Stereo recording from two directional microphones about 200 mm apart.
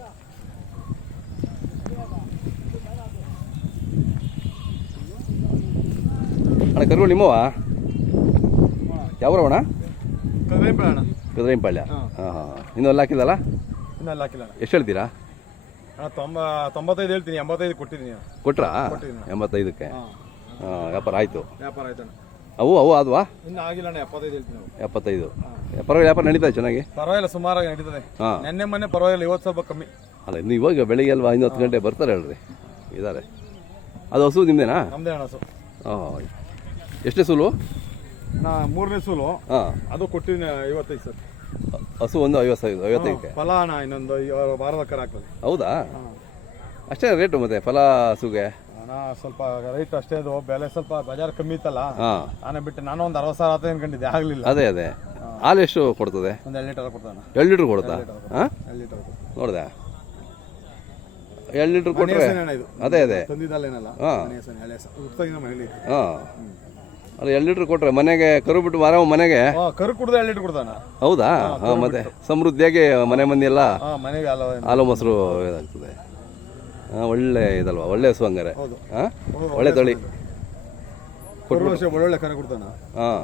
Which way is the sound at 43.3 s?
40° left (ahead or behind).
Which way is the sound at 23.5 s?
30° right (ahead or behind).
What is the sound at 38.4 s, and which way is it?
Speech, 45° left (ahead or behind).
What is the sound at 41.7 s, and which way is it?
Speech, centre (ahead or behind).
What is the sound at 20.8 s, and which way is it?
Speech, centre (ahead or behind).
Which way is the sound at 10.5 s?
55° right (ahead or behind).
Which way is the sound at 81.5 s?
55° left (ahead or behind).